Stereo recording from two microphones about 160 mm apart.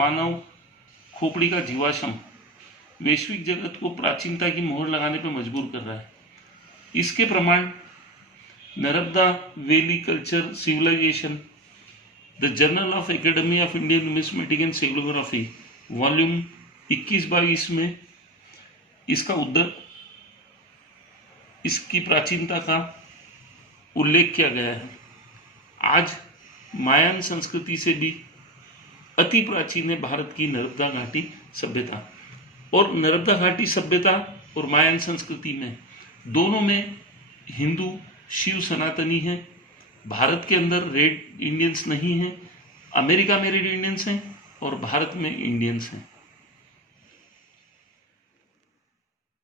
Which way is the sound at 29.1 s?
55° left (ahead or behind).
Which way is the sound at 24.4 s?
60° left (ahead or behind).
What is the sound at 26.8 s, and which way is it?
Speech, 60° left (ahead or behind).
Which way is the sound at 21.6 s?
75° left (ahead or behind).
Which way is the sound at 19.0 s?
75° left (ahead or behind).